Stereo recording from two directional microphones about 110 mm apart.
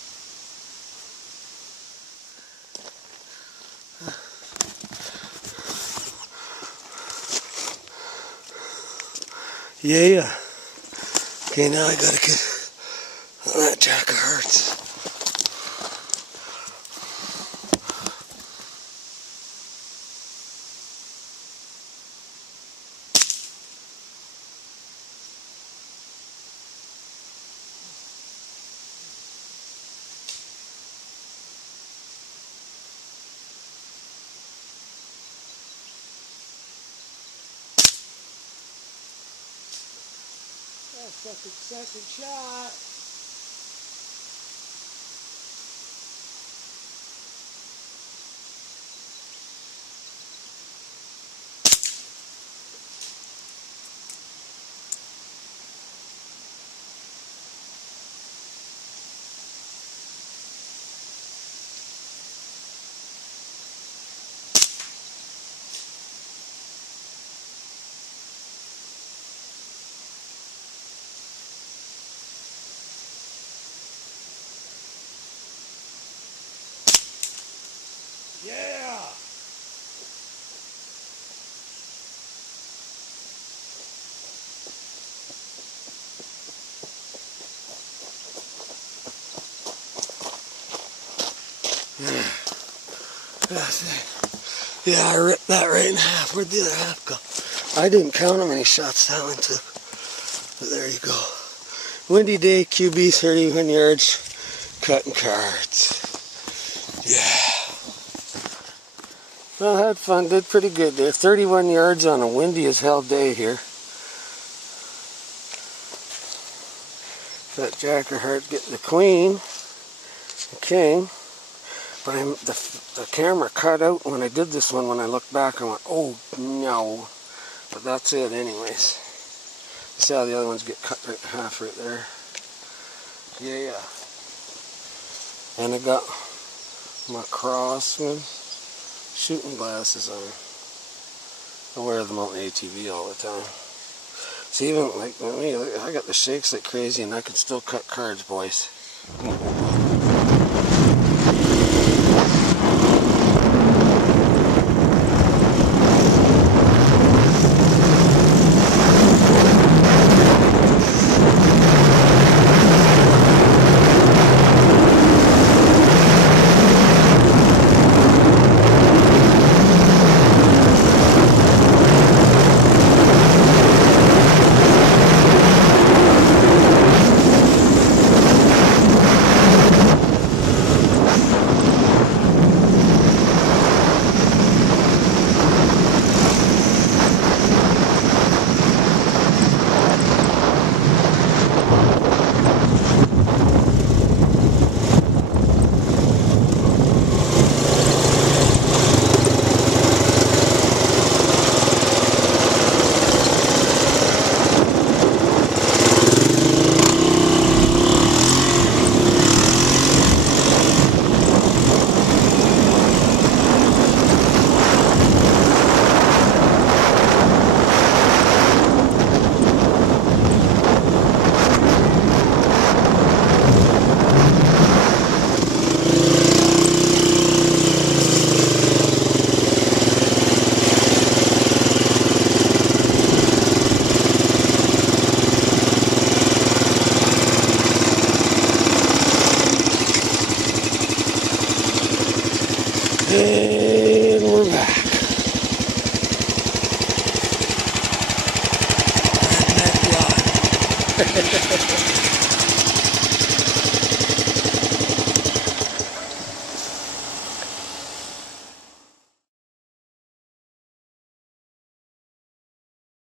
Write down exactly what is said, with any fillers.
Yeah. Okay, now I gotta get oh, that jacket hurts. Fucking second shot. Yeah! Yeah. That's it. Yeah, I ripped that right in half. Where'd the other half go? I didn't count how many shots that went to. But there you go. Windy day, Q B, thirty-one yards, cutting cards. Yeah. Well, I had fun, did pretty good there. thirty-one yards on a windy as hell day here. That Jacker Heart getting the queen, the king. But I'm, the, the camera cut out when I did this one. When I looked back, I went, oh no. But that's it anyways. See how the other ones get cut right in half right there. Yeah. And I got my Crossman shooting glasses on. I wear them on the A T V all the time. See, even like me, I got the shakes like crazy and I can still cut cards, boys. And we're back.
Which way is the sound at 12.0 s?
25° right (ahead or behind).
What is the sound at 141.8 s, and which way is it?
Speech, 15° right (ahead or behind).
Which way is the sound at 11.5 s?
30° right (ahead or behind).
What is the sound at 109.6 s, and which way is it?
Speech, 15° right (ahead or behind).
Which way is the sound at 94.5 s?
40° right (ahead or behind).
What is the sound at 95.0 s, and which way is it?
Speech, 60° right (ahead or behind).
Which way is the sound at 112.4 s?
15° right (ahead or behind).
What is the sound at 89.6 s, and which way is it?
Walk, 35° right (ahead or behind).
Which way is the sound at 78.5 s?
40° right (ahead or behind).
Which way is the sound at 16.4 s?
35° right (ahead or behind).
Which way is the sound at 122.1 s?
30° right (ahead or behind).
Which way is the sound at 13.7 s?
25° right (ahead or behind).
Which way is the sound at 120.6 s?
20° right (ahead or behind).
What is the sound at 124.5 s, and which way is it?
Speech, 15° right (ahead or behind).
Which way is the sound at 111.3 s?
25° right (ahead or behind).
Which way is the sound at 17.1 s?
35° right (ahead or behind).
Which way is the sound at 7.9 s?
30° right (ahead or behind).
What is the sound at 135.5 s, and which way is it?
Speech, 35° right (ahead or behind).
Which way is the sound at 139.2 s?
15° right (ahead or behind).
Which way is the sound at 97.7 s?
25° right (ahead or behind).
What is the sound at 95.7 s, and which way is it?
Speech, 45° right (ahead or behind).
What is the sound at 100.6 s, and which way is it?
Speech, 25° right (ahead or behind).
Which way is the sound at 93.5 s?
30° right (ahead or behind).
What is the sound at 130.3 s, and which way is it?
Speech, 30° right (ahead or behind).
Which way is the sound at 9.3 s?
20° right (ahead or behind).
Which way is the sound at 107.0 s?
Centre (ahead or behind).